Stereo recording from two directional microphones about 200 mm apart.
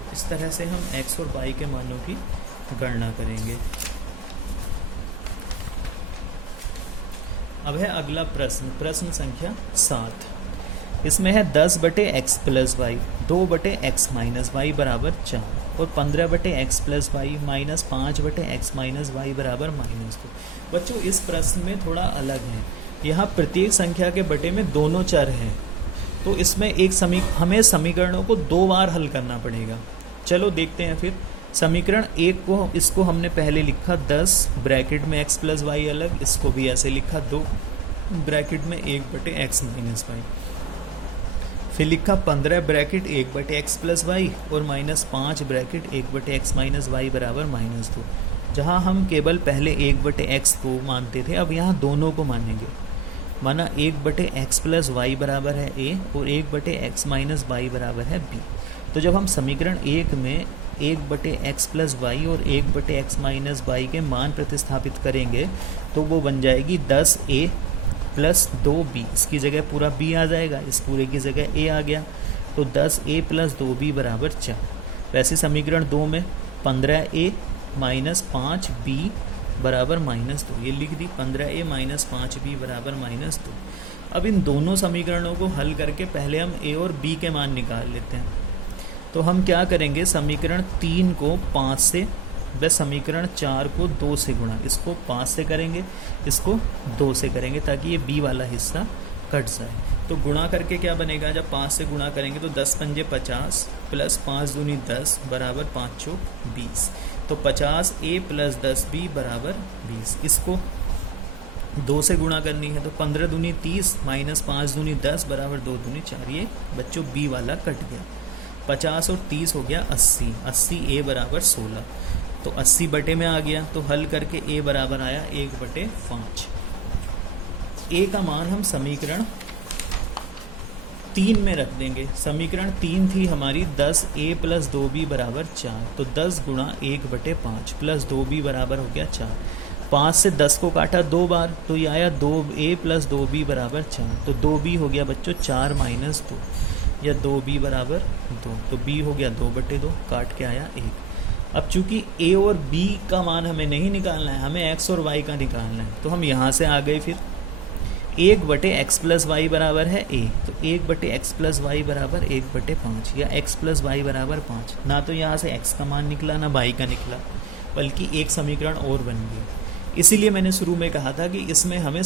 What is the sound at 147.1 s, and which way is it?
Speech, 40° right (ahead or behind).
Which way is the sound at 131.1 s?
35° right (ahead or behind).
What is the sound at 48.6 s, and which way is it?
Speech, 40° right (ahead or behind).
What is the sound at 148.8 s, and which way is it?
Speech, 35° right (ahead or behind).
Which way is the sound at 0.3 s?
45° right (ahead or behind).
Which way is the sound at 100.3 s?
45° right (ahead or behind).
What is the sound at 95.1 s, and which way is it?
Speech, 40° right (ahead or behind).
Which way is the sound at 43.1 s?
40° right (ahead or behind).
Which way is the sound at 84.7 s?
40° right (ahead or behind).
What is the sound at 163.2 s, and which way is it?
Speech, 45° right (ahead or behind).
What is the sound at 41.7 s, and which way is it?
Speech, 40° right (ahead or behind).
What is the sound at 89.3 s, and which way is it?
Speech, 45° right (ahead or behind).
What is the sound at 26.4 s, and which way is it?
Speech, 35° right (ahead or behind).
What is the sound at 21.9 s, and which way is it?
Speech, 35° right (ahead or behind).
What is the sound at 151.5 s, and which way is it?
Speech, 35° right (ahead or behind).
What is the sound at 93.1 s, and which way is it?
Speech, 45° right (ahead or behind).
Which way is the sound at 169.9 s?
40° right (ahead or behind).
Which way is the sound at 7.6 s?
45° right (ahead or behind).